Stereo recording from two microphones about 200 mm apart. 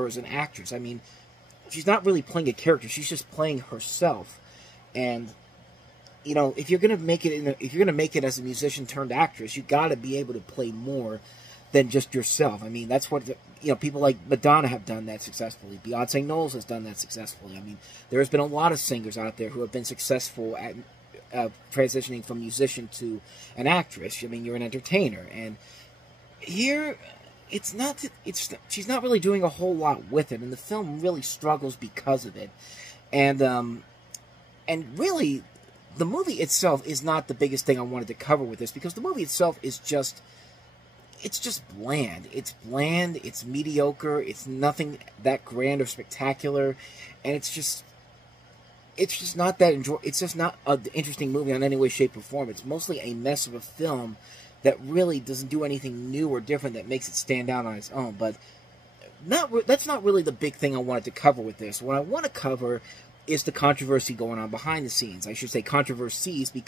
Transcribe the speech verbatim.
as an actress. I mean, she's not really playing a character. She's just playing herself. And, you know, if you're gonna make it, in a, if you're gonna make it as a musician turned actress, you got to be able to play more than just yourself. I mean, that's what, the, you know, people like Madonna have done that successfully. Beyonce Knowles has done that successfully. I mean, there's been a lot of singers out there who have been successful at uh, transitioning from musician to an actress. I mean, you're an entertainer. And here, it's not, it's, she's not really doing a whole lot with it. And the film really struggles because of it. And, um, and really, the movie itself is not the biggest thing I wanted to cover with this, because the movie itself is just, it's just bland. It's bland, it's mediocre, it's nothing that grand or spectacular, and it's just, it's just not that enjoy. It's just not an interesting movie in any way, shape, or form. It's mostly a mess of a film that really doesn't do anything new or different that makes it stand out on its own. But not that's not really the big thing I wanted to cover with this. What I want to cover is the controversy going on behind the scenes. I should say controversies, because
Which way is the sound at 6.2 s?
5° left (ahead or behind).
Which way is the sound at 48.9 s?
5° left (ahead or behind).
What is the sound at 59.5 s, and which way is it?
Speech, 5° left (ahead or behind).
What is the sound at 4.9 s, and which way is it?
Speech, centre (ahead or behind).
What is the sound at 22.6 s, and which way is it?
Speech, 5° left (ahead or behind).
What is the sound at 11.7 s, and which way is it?
Speech, 5° left (ahead or behind).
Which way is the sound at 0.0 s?
Centre (ahead or behind).